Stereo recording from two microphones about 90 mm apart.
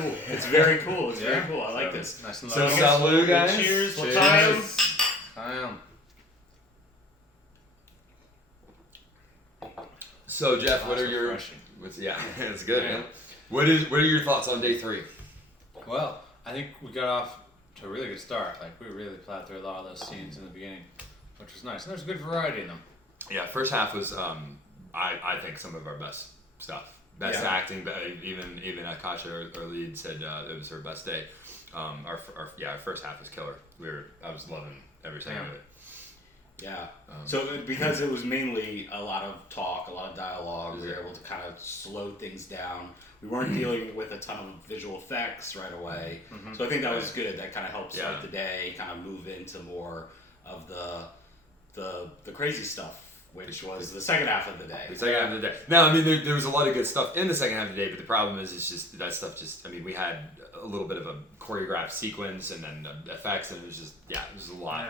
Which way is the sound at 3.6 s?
20° left (ahead or behind).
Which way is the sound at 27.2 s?
20° right (ahead or behind).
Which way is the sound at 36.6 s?
30° left (ahead or behind).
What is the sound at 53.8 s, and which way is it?
Speech, 30° left (ahead or behind).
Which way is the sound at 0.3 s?
30° left (ahead or behind).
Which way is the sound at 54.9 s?
25° right (ahead or behind).